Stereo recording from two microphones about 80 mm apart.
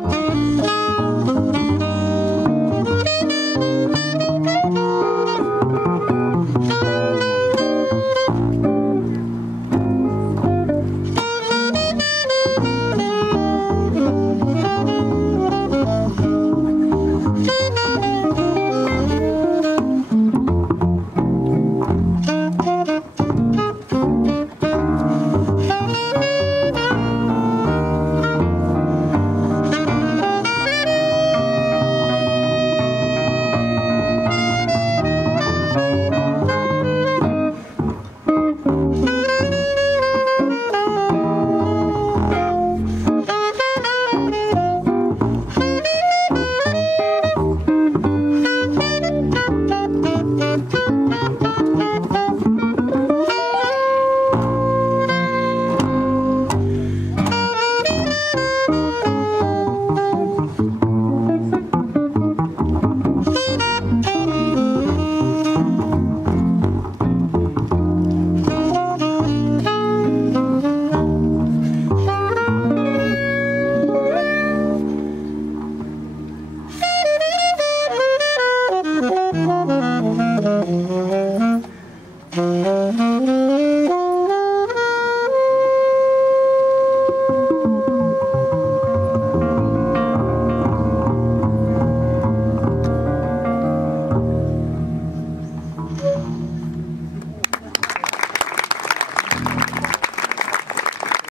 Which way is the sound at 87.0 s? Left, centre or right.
Right.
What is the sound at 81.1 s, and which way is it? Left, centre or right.
Music, right.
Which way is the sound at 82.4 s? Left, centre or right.
Right.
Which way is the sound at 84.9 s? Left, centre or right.
Centre.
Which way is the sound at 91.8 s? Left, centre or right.
Centre.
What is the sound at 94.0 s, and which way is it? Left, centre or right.
Double bass, right.